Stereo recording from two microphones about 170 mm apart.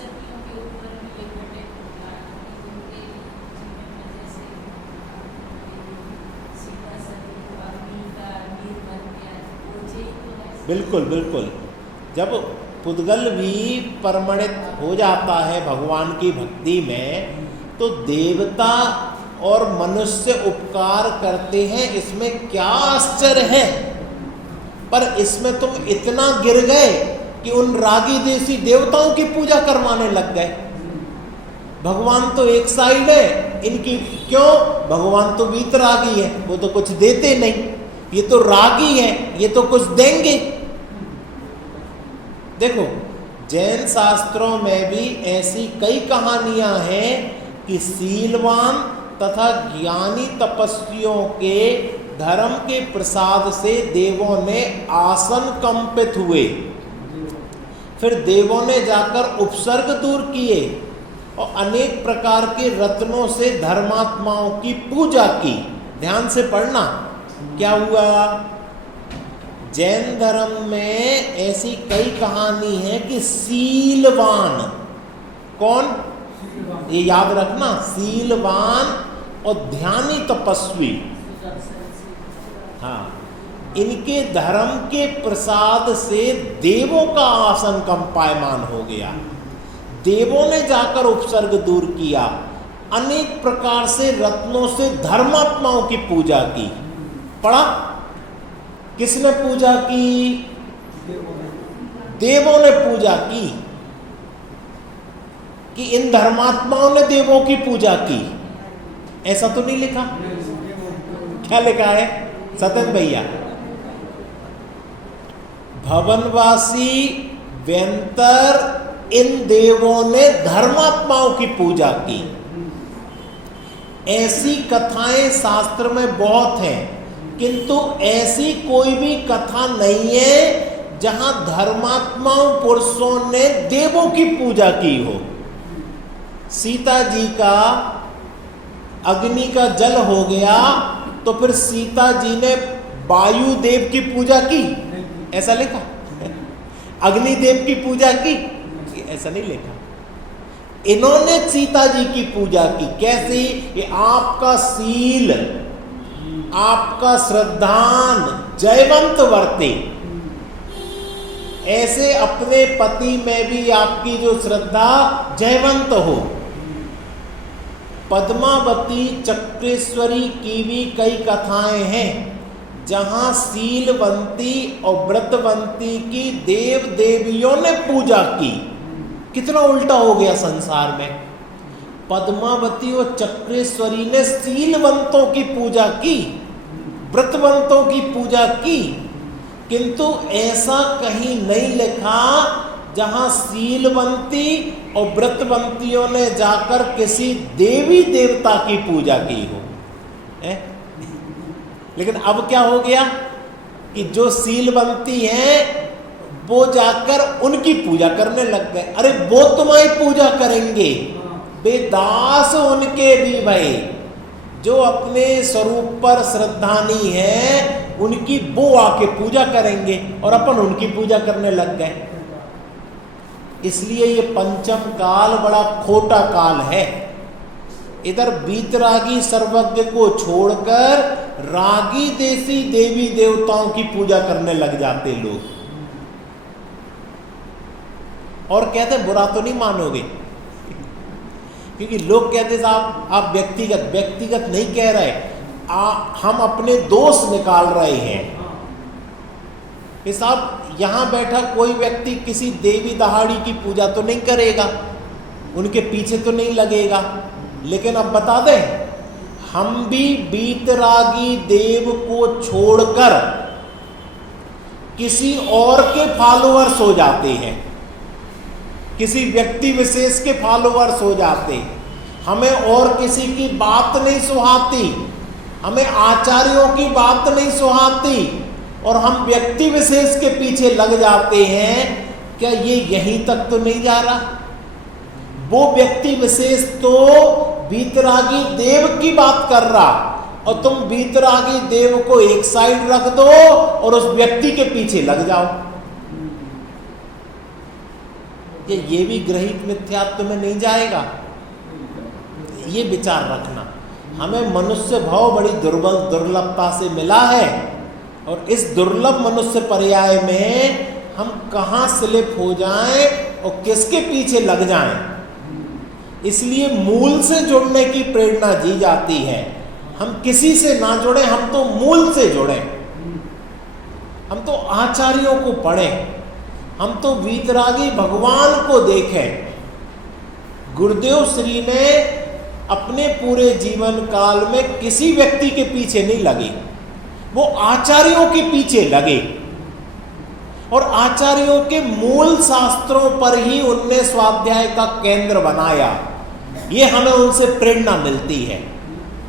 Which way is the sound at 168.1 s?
30° right (ahead or behind).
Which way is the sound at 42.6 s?
30° right (ahead or behind).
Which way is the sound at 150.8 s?
30° right (ahead or behind).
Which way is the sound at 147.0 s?
30° right (ahead or behind).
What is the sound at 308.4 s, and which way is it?
A man's voice, 30° right (ahead or behind).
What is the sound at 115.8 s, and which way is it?
A man's voice, 30° right (ahead or behind).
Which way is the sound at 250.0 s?
30° right (ahead or behind).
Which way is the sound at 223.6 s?
30° right (ahead or behind).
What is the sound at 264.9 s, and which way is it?
A man's voice, 30° right (ahead or behind).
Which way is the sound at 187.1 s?
30° right (ahead or behind).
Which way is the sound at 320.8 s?
25° right (ahead or behind).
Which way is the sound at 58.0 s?
30° right (ahead or behind).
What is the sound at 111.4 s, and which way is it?
A man's voice, 30° right (ahead or behind).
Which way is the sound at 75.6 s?
30° right (ahead or behind).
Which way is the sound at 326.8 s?
25° right (ahead or behind).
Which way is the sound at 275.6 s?
30° right (ahead or behind).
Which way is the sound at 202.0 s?
30° right (ahead or behind).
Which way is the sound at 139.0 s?
30° right (ahead or behind).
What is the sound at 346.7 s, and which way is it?
A man's voice, 30° right (ahead or behind).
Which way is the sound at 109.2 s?
30° right (ahead or behind).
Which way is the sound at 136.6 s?
30° right (ahead or behind).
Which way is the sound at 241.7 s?
30° right (ahead or behind).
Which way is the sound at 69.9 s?
30° right (ahead or behind).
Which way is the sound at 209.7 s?
30° right (ahead or behind).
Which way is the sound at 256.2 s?
30° right (ahead or behind).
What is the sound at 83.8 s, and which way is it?
A woman's voice, 30° right (ahead or behind).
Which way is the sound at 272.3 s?
25° right (ahead or behind).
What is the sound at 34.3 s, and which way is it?
Speech, 25° right (ahead or behind).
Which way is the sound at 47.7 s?
30° right (ahead or behind).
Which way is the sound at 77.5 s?
25° right (ahead or behind).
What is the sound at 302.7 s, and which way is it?
A man's voice, 30° right (ahead or behind).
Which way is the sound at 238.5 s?
30° right (ahead or behind).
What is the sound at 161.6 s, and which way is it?
Speech, 30° right (ahead or behind).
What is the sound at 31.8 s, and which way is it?
Speech, 30° right (ahead or behind).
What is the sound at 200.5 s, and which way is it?
Speech, 35° right (ahead or behind).